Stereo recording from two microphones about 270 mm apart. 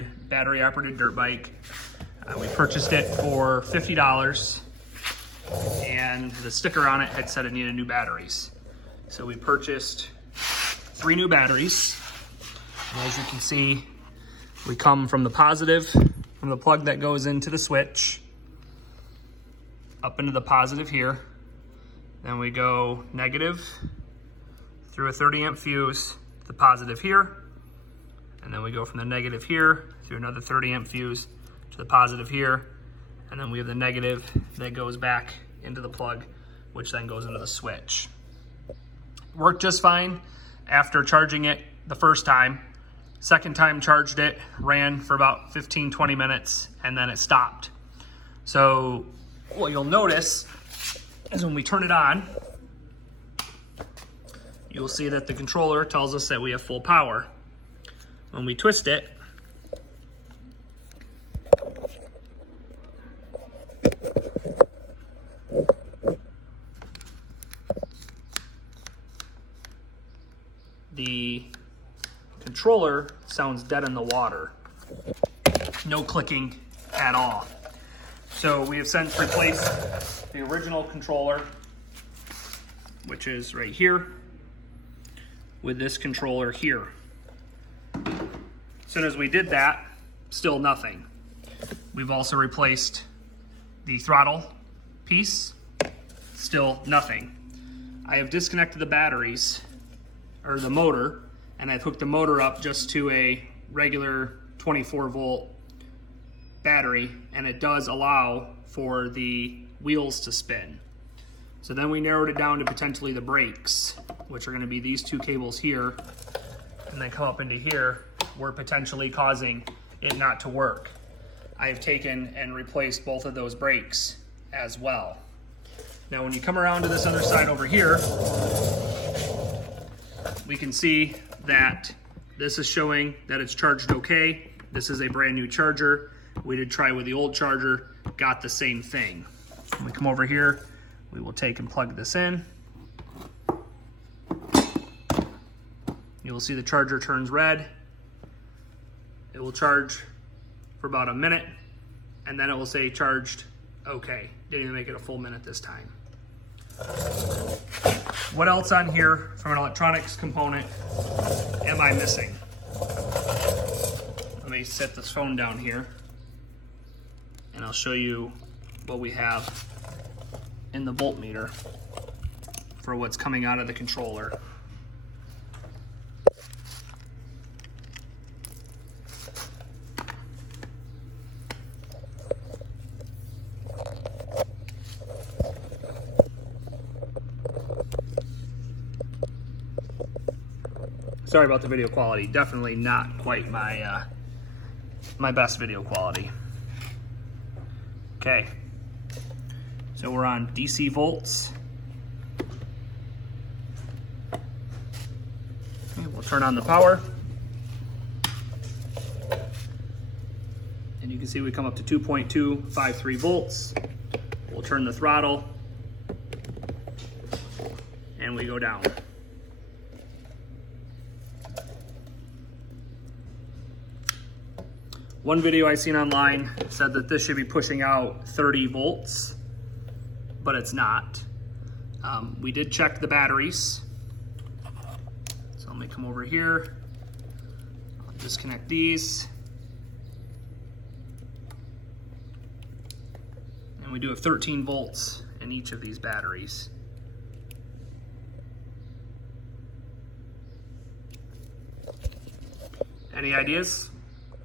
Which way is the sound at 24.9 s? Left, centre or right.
Centre.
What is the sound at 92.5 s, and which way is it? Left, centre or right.
Speech, centre.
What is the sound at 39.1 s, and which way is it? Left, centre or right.
A man's voice, centre.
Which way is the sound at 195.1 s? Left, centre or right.
Centre.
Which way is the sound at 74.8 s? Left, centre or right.
Centre.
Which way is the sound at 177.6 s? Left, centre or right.
Left.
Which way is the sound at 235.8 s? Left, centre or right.
Centre.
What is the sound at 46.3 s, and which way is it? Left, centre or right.
Speech, centre.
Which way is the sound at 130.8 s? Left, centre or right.
Centre.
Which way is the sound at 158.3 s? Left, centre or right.
Centre.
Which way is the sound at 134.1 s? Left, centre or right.
Left.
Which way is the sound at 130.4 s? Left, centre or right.
Centre.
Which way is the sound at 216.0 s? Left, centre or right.
Right.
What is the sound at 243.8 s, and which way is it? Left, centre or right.
Speech, centre.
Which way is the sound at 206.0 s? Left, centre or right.
Centre.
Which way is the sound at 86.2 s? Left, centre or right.
Right.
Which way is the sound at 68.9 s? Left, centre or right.
Right.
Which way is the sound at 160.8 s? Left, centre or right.
Centre.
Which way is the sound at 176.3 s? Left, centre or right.
Centre.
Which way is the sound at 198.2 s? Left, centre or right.
Centre.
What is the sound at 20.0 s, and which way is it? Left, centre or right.
Speech, centre.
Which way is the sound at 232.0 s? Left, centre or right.
Centre.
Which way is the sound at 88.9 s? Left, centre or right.
Centre.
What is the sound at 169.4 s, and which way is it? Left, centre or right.
Speech, centre.